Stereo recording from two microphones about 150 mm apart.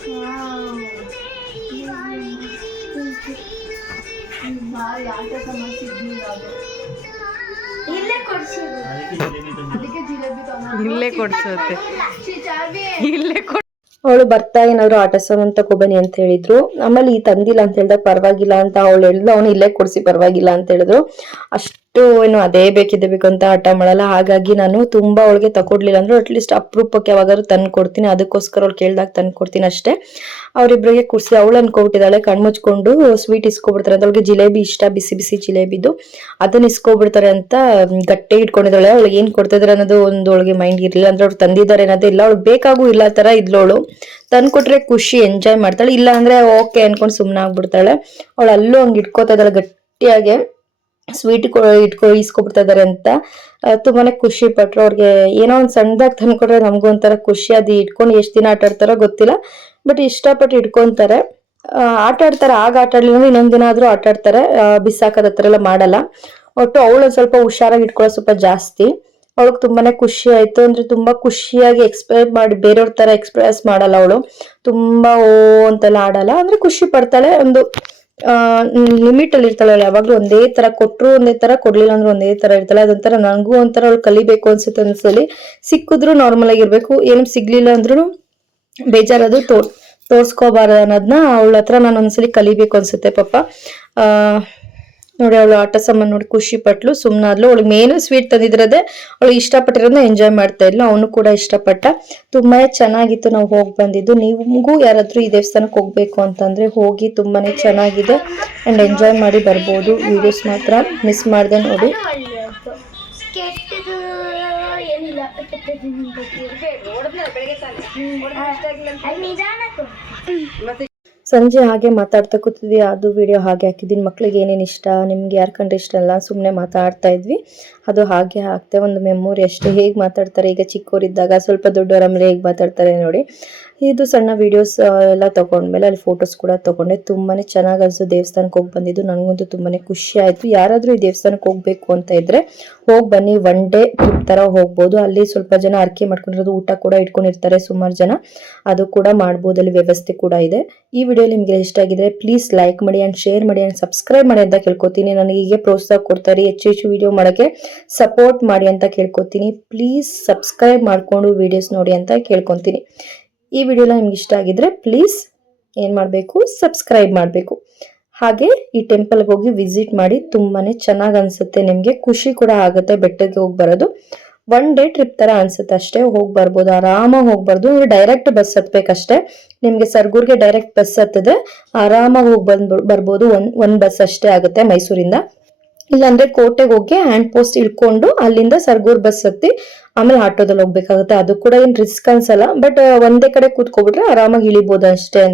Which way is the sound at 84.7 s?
15° left (ahead or behind).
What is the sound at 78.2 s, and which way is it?
Speech, 10° left (ahead or behind).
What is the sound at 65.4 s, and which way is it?
Speech, 5° right (ahead or behind).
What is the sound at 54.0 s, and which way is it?
Speech, 5° right (ahead or behind).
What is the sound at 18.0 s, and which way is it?
Speech, 10° left (ahead or behind).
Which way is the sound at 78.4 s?
Centre (ahead or behind).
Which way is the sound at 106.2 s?
25° left (ahead or behind).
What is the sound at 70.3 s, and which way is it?
Speech, 5° right (ahead or behind).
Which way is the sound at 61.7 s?
5° left (ahead or behind).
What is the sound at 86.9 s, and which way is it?
A woman's voice, 10° right (ahead or behind).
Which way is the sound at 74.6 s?
Centre (ahead or behind).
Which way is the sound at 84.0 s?
10° right (ahead or behind).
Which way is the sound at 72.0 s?
Centre (ahead or behind).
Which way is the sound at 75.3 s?
5° left (ahead or behind).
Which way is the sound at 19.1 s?
Centre (ahead or behind).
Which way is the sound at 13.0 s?
Centre (ahead or behind).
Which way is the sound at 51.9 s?
Centre (ahead or behind).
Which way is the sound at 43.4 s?
5° right (ahead or behind).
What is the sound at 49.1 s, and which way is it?
Speech, 5° left (ahead or behind).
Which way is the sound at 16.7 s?
15° left (ahead or behind).